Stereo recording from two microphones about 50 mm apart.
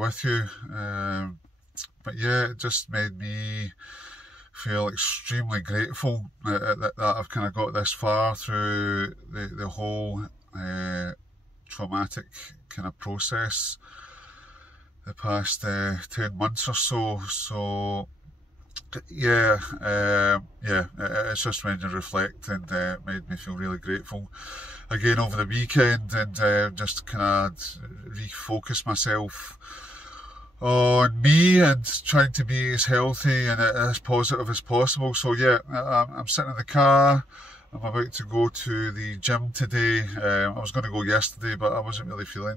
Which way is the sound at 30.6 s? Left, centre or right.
Right.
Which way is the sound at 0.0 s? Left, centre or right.
Right.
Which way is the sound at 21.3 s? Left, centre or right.
Right.